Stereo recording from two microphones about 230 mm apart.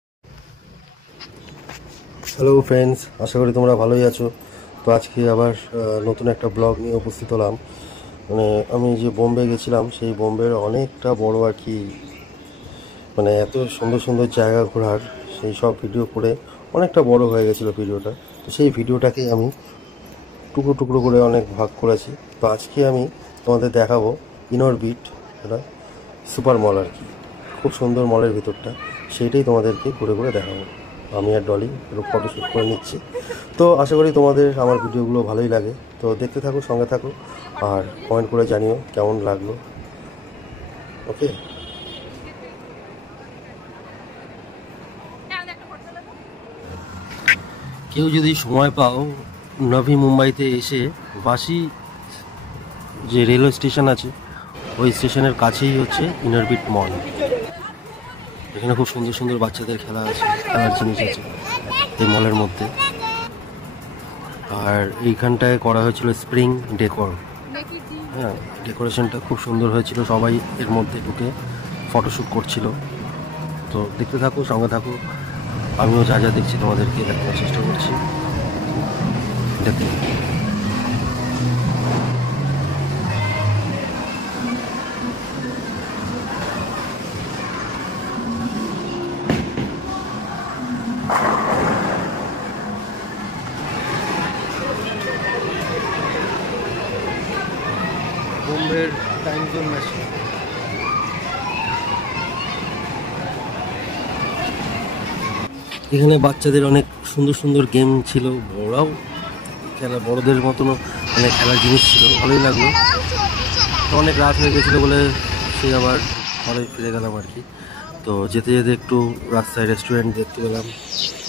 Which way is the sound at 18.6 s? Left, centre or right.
Left.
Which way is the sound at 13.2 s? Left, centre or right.
Left.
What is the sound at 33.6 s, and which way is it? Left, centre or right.
A man's voice, centre.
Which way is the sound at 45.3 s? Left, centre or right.
Centre.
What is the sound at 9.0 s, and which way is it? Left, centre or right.
Speech, left.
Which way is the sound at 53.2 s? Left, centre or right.
Left.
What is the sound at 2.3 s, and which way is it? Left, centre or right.
Speech, left.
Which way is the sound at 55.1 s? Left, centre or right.
Left.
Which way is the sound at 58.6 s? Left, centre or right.
Left.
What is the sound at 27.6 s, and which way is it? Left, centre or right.
A man's voice, centre.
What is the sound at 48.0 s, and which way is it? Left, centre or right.
Speech, centre.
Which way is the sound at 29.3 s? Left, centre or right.
Centre.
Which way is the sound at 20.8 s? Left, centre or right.
Centre.